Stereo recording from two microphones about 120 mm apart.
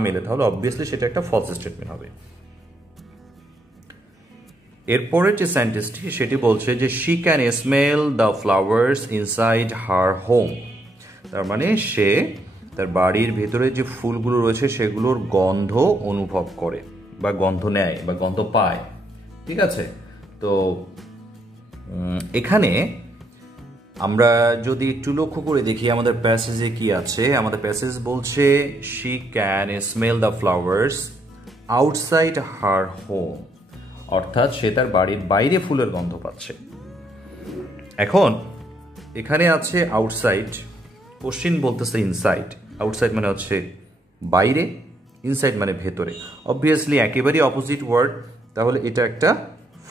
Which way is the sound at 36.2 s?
15° left (ahead or behind).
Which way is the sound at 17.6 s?
25° left (ahead or behind).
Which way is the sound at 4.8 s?
20° right (ahead or behind).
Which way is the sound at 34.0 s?
40° left (ahead or behind).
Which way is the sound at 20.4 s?
30° left (ahead or behind).